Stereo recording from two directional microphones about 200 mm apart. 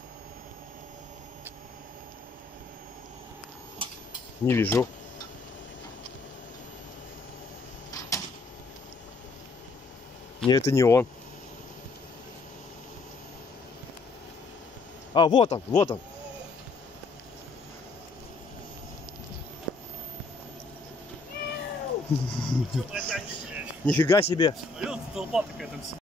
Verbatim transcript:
Не вижу. Не, это не он. А, вот он, вот он. Нифига себе.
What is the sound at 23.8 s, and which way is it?
Speech, 10° left (ahead or behind).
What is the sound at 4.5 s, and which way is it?
Speech, 10° left (ahead or behind).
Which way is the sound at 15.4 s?
35° left (ahead or behind).